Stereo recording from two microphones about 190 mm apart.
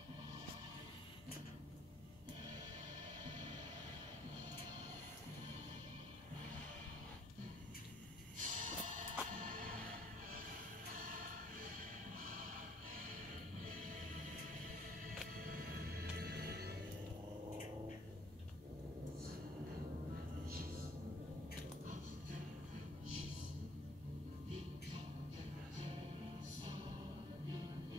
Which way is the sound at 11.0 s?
50° right (ahead or behind).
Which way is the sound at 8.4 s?
45° right (ahead or behind).